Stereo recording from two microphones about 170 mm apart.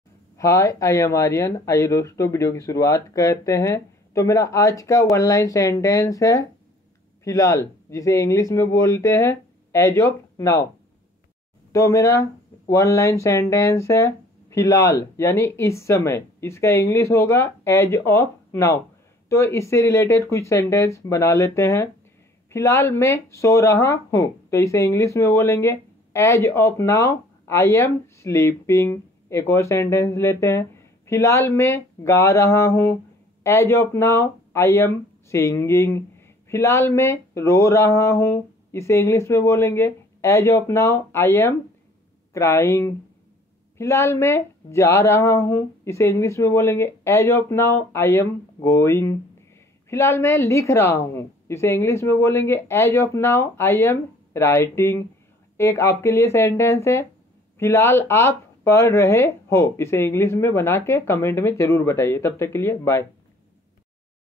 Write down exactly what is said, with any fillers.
Hi, I am Aryan. आइए दोस्तों video की शुरुआत करते हैं। तो मेरा आज का वन लाइन सेंटेंस है फिलहाल, जिसे इंग्लिश में बोलते हैं एज ऑफ नाउ। तो मेरा वन लाइन सेंटेंस है फिलहाल यानी इस समय, इसका इंग्लिश होगा एज ऑफ नाउ। तो इससे रिलेटेड कुछ सेंटेंस बना लेते हैं। फिलहाल मैं सो रहा हूँ, तो इसे इंग्लिश में बोलेंगे as of now I am sleeping. एक और सेंटेंस लेते हैं। फिलहाल मैं गा रहा हूँ, as of now I am singing. फिलहाल मैं रो रहा हूँ, इसे इंग्लिश में बोलेंगे as of now I am crying. फिलहाल मैं जा रहा हूँ, इसे इंग्लिश में बोलेंगे as of now I am going. फिलहाल मैं लिख रहा हूँ, इसे इंग्लिश में बोलेंगे as of now I am writing. एक आपके लिए सेंटेंस है, फिलहाल आप पढ़ रहे हो, इसे इंग्लिश में बना के कमेंट में जरूर बताइए। तब तक के लिए बाय।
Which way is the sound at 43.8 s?
15° left (ahead or behind).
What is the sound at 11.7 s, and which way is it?
Speech, 15° left (ahead or behind).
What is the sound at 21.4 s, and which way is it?
Speech, 15° left (ahead or behind).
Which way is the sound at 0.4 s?
20° left (ahead or behind).